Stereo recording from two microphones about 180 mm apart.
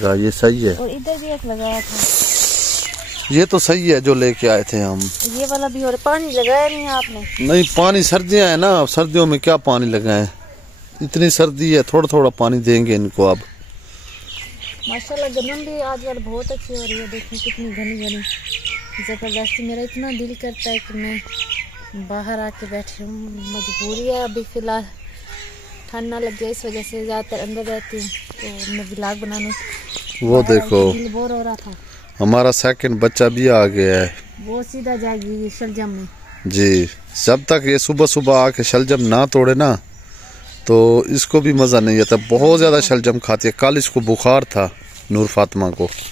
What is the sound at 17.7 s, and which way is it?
Speech, 55° left (ahead or behind).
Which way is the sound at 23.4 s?
50° left (ahead or behind).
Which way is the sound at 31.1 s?
50° right (ahead or behind).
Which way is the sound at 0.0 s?
20° right (ahead or behind).